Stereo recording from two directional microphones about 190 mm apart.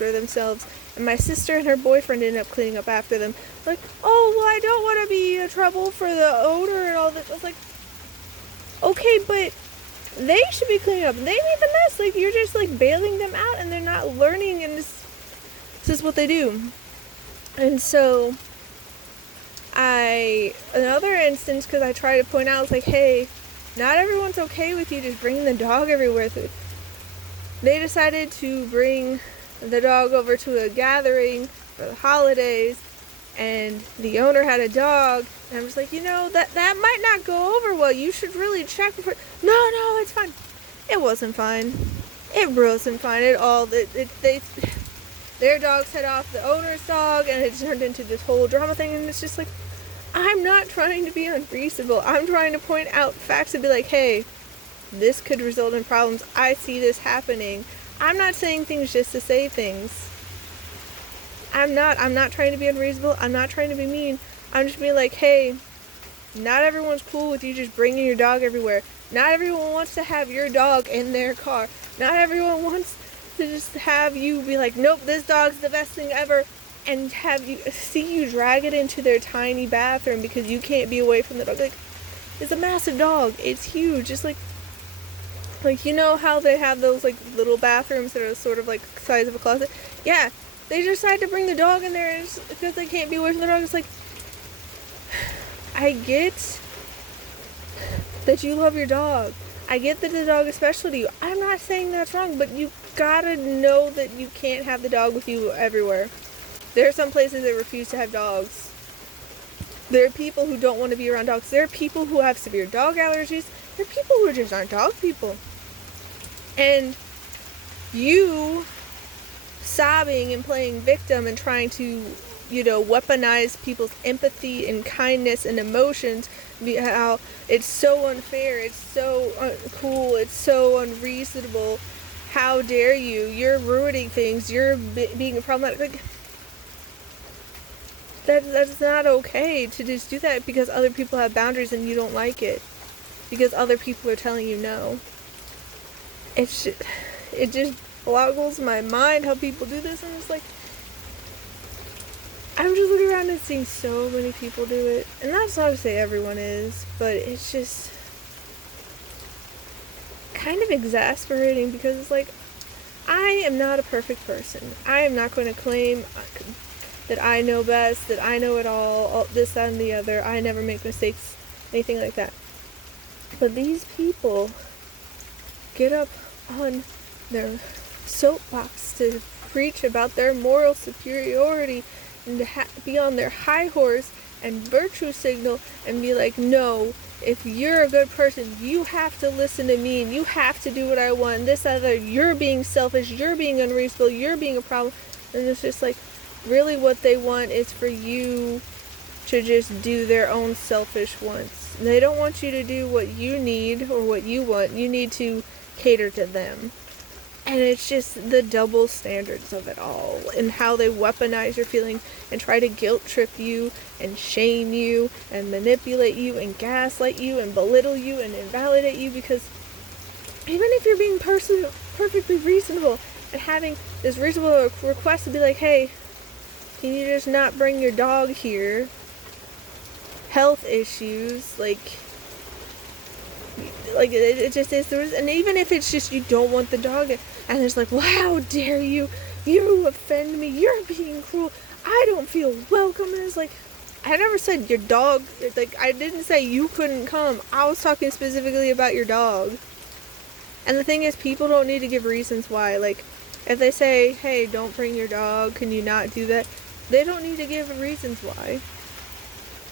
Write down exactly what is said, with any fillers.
after themselves, and my sister and her boyfriend ended up cleaning up after them. Like, oh, well, I don't want to be a trouble for the odor and all this. I was like, okay, but they should be cleaning up. They made the mess. Like, you're just, like, bailing them out, and they're not learning, and this, this is what they do. And so, I, another instance, because I try to point out, it's like, hey, not everyone's okay with you just bringing the dog everywhere. They decided to bring the dog over to a gathering for the holidays, and the owner had a dog, and I'm just like, you know, that, that might not go over well. You should really check before. No, no, it's fine. It wasn't fine. It wasn't fine at all. It, it, they, their dog set off the owner's dog, and it turned into this whole drama thing, and it's just like, I'm not trying to be unreasonable. I'm trying to point out facts and be like, hey, this could result in problems. I see this happening. I'm not saying things just to say things. I'm not. I'm not trying to be unreasonable. I'm not trying to be mean. I'm just being like, hey, not everyone's cool with you just bringing your dog everywhere. Not everyone wants to have your dog in their car. Not everyone wants to just have you be like, nope, this dog's the best thing ever, and have you see you drag it into their tiny bathroom because you can't be away from the dog. Like, it's a massive dog. It's huge. Just like, like, you know how they have those, like, little bathrooms that are sort of, like, the size of a closet? Yeah, they just decided to bring the dog in there because they can't be away from the dog. It's like, I get that you love your dog. I get that the dog is special to you. I'm not saying that's wrong, but you gotta know that you can't have the dog with you everywhere. There are some places that refuse to have dogs. There are people who don't want to be around dogs. There are people who have severe dog allergies. There are people who just aren't dog people. And you sobbing and playing victim and trying to, you know, weaponize people's empathy and kindness and emotions, how it's so unfair, it's so uncool, it's so unreasonable, how dare you, you're ruining things, you're b- being problematic. Like, that, that's not okay to just do that because other people have boundaries and you don't like it. Because other people are telling you no. It's just, it just boggles my mind how people do this, and it's like, I'm just looking around and seeing so many people do it. And that's not to say everyone is, but it's just kind of exasperating because it's like, I am not a perfect person. I am not going to claim that I know best, that I know it all, all this, that, and the other. I never make mistakes, anything like that. But these people get up on their soapbox to preach about their moral superiority and to ha- be on their high horse and virtue signal and be like, no, if you're a good person, you have to listen to me and you have to do what I want. This, that, other, you're being selfish, you're being unreasonable, you're being a problem. And it's just like, really what they want is for you to just do their own selfish wants. They don't want you to do what you need or what you want. You need to cater to them. And it's just the double standards of it all and how they weaponize your feelings and try to guilt trip you and shame you and manipulate you and gaslight you and belittle you and invalidate you, because even if you're being pers- perfectly reasonable and having this reasonable request to be like, hey, can you just not bring your dog here? Health issues, like, like it, it just is. There is, and even if it's just you don't want the dog, and it's like, well, how dare you? You offend me. You're being cruel. I don't feel welcome. And it's like, I never said your dog. Like, I didn't say you couldn't come. I was talking specifically about your dog. And the thing is, people don't need to give reasons why. Like, if they say, hey, don't bring your dog, can you not do that? They don't need to give reasons why.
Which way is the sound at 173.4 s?
35° right (ahead or behind).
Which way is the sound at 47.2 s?
50° right (ahead or behind).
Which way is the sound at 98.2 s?
40° right (ahead or behind).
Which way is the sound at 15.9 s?
45° right (ahead or behind).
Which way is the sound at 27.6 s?
50° right (ahead or behind).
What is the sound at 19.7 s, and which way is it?
Speech, 45° right (ahead or behind).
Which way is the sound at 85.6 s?
45° right (ahead or behind).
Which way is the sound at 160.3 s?
45° right (ahead or behind).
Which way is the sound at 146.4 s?
50° right (ahead or behind).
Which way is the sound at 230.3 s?
45° right (ahead or behind).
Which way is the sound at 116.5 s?
55° right (ahead or behind).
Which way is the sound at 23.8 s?
45° right (ahead or behind).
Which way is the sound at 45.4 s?
45° right (ahead or behind).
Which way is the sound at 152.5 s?
45° right (ahead or behind).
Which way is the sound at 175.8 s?
45° right (ahead or behind).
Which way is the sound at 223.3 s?
45° right (ahead or behind).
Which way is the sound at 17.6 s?
50° right (ahead or behind).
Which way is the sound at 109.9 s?
45° right (ahead or behind).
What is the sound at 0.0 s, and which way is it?
Speech, 45° right (ahead or behind).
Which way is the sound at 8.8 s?
40° right (ahead or behind).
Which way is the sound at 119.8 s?
50° right (ahead or behind).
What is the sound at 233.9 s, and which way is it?
Speech, 45° right (ahead or behind).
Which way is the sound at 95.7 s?
45° right (ahead or behind).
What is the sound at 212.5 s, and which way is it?
Speech, 45° right (ahead or behind).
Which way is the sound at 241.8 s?
45° right (ahead or behind).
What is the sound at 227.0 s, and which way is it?
Speech, 45° right (ahead or behind).